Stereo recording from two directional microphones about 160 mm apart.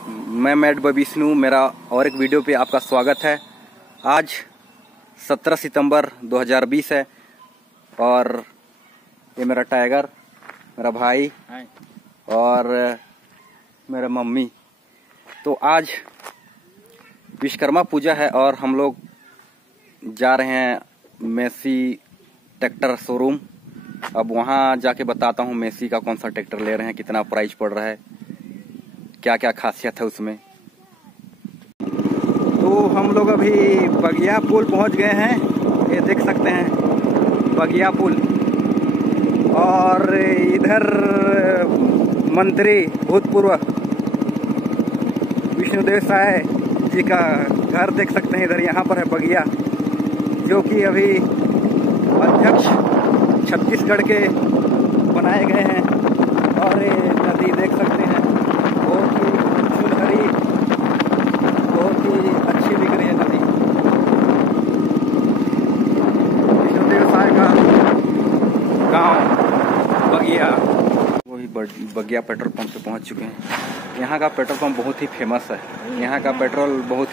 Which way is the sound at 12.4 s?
20° right (ahead or behind).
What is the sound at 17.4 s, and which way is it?
Speech, 10° right (ahead or behind).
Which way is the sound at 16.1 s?
5° left (ahead or behind).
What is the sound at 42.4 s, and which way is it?
Speech, 15° left (ahead or behind).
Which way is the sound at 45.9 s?
15° left (ahead or behind).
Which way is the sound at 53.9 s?
10° left (ahead or behind).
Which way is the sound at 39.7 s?
5° left (ahead or behind).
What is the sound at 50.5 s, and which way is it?
Speech, 15° left (ahead or behind).